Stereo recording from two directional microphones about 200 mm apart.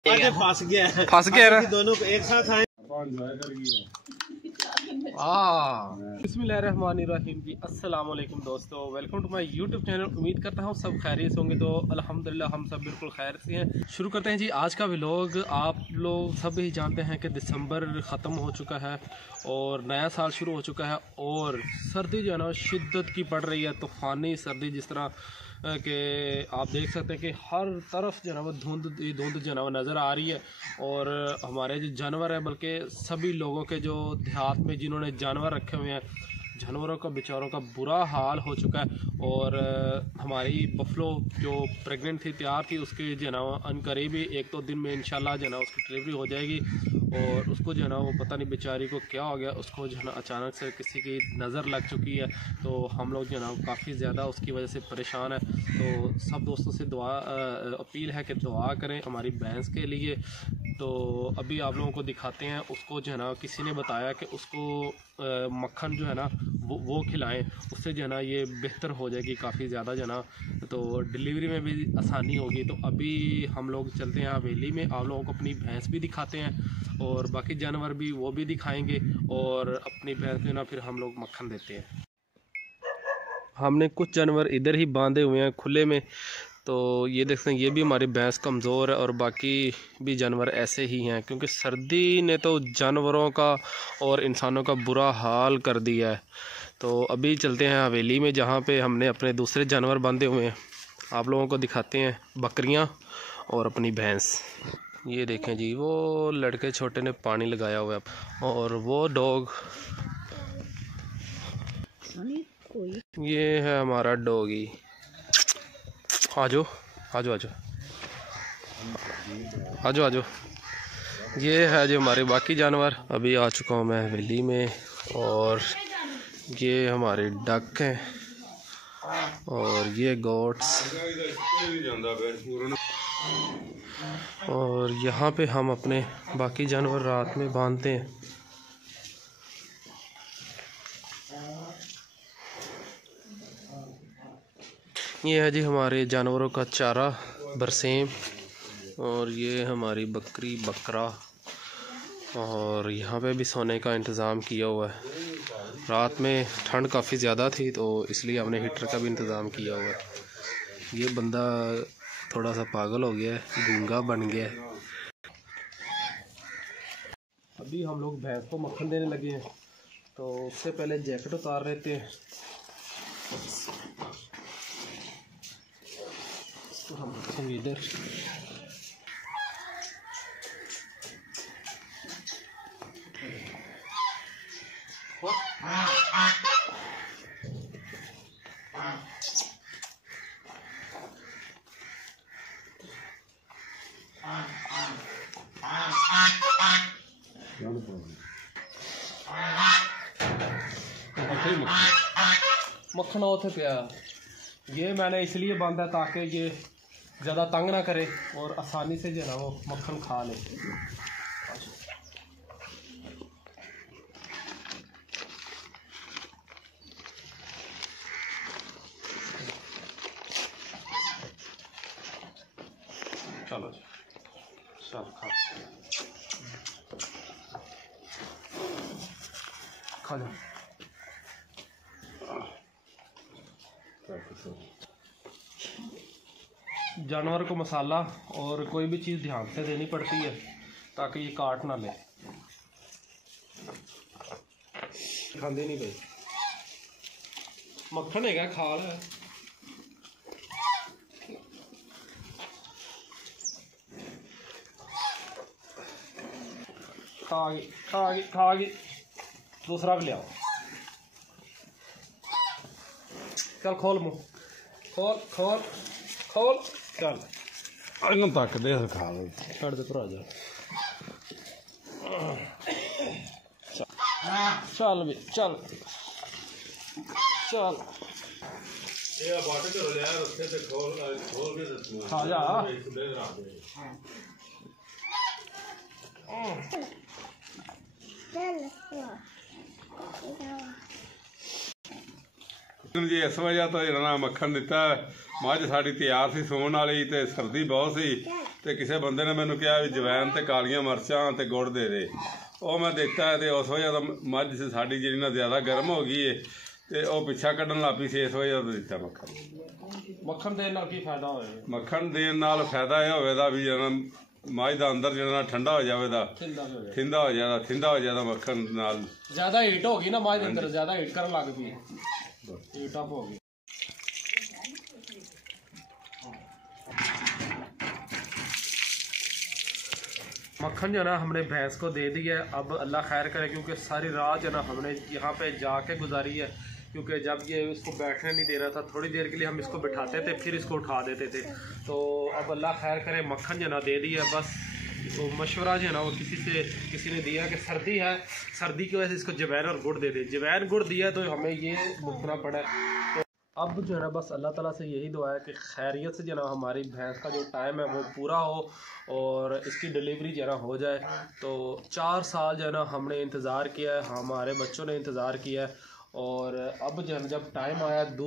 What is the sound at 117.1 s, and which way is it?
Speech, 5° left (ahead or behind).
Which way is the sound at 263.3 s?
15° left (ahead or behind).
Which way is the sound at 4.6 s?
Centre (ahead or behind).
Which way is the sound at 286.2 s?
15° left (ahead or behind).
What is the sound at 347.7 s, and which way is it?
A man's voice, centre (ahead or behind).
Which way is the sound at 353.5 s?
5° left (ahead or behind).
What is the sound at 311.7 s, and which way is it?
A man's voice, 5° right (ahead or behind).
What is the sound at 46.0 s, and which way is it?
Speech, centre (ahead or behind).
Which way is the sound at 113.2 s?
5° left (ahead or behind).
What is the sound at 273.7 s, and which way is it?
Goose, 35° left (ahead or behind).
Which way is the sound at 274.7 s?
30° left (ahead or behind).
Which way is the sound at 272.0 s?
25° left (ahead or behind).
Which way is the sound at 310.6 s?
15° left (ahead or behind).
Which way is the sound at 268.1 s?
30° left (ahead or behind).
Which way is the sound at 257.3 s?
15° left (ahead or behind).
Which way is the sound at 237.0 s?
5° left (ahead or behind).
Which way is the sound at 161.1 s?
5° right (ahead or behind).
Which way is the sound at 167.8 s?
10° left (ahead or behind).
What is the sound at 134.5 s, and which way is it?
Speech, 5° left (ahead or behind).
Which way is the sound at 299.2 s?
5° right (ahead or behind).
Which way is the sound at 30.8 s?
10° left (ahead or behind).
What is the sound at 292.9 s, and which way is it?
A man's voice, 5° right (ahead or behind).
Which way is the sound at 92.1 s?
5° left (ahead or behind).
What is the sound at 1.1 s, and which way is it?
Speech, centre (ahead or behind).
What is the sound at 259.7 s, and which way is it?
Speech, 15° left (ahead or behind).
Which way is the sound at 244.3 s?
5° left (ahead or behind).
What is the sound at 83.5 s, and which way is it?
Speech, 5° right (ahead or behind).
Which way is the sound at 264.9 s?
15° left (ahead or behind).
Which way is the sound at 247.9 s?
45° left (ahead or behind).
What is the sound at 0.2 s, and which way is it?
A man's voice, 35° left (ahead or behind).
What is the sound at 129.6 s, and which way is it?
Speech, 25° right (ahead or behind).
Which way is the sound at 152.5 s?
5° left (ahead or behind).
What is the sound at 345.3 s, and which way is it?
Speech, centre (ahead or behind).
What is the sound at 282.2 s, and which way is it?
Speech, 15° left (ahead or behind).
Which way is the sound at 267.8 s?
15° left (ahead or behind).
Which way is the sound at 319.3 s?
25° left (ahead or behind).